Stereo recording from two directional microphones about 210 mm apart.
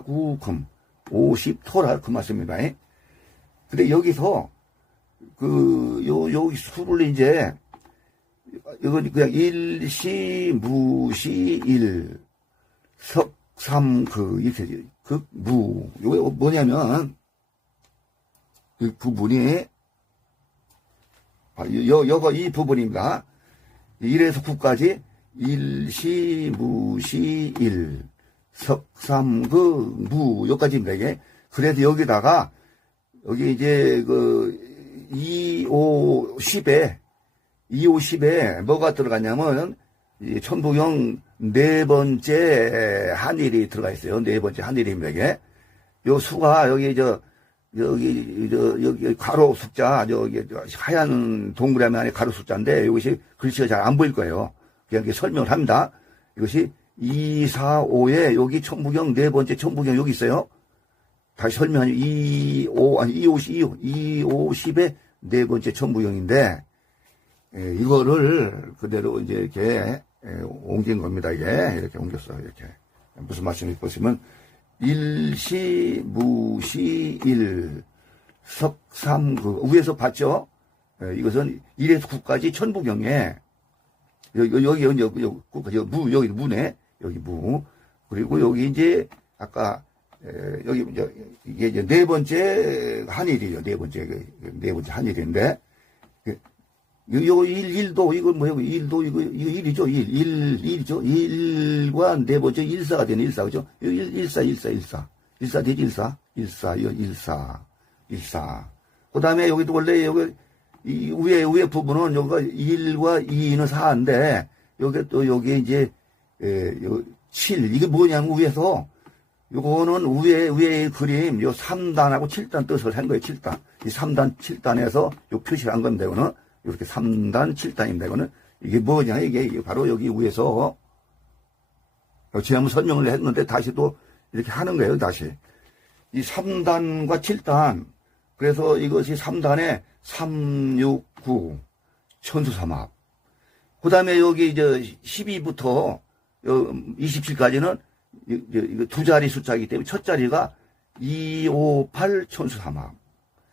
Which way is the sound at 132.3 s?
20° left (ahead or behind).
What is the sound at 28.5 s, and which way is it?
Speech, 15° left (ahead or behind).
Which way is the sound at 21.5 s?
5° left (ahead or behind).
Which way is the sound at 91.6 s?
10° left (ahead or behind).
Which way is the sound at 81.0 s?
5° left (ahead or behind).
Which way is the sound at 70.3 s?
15° left (ahead or behind).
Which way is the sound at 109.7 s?
10° left (ahead or behind).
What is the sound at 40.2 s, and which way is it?
Speech, 5° left (ahead or behind).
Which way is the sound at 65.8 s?
15° left (ahead or behind).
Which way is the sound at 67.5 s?
20° left (ahead or behind).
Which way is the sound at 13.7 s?
10° left (ahead or behind).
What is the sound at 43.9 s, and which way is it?
Speech, 10° left (ahead or behind).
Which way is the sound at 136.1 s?
Centre (ahead or behind).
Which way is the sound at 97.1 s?
15° left (ahead or behind).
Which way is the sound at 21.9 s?
5° left (ahead or behind).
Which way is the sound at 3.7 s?
15° left (ahead or behind).